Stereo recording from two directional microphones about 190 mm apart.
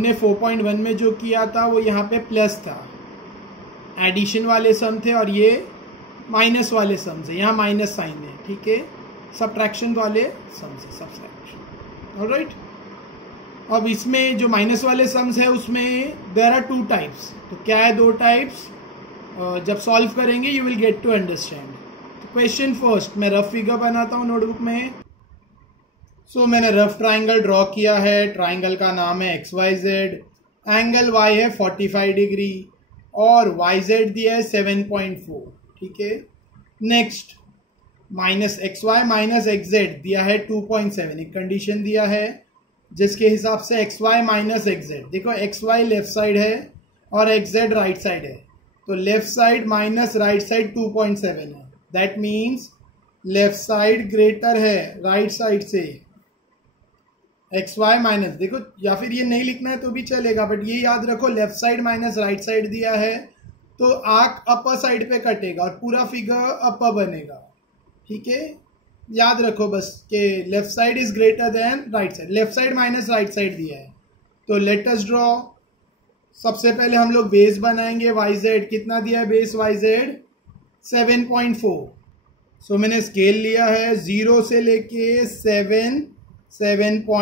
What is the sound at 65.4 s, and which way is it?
Speech, 40° left (ahead or behind).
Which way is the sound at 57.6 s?
40° left (ahead or behind).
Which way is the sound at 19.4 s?
40° left (ahead or behind).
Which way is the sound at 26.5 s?
40° left (ahead or behind).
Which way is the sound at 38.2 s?
40° left (ahead or behind).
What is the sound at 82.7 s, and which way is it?
Speech, 40° left (ahead or behind).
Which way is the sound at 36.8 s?
40° left (ahead or behind).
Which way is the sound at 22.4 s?
40° left (ahead or behind).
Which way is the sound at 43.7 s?
40° left (ahead or behind).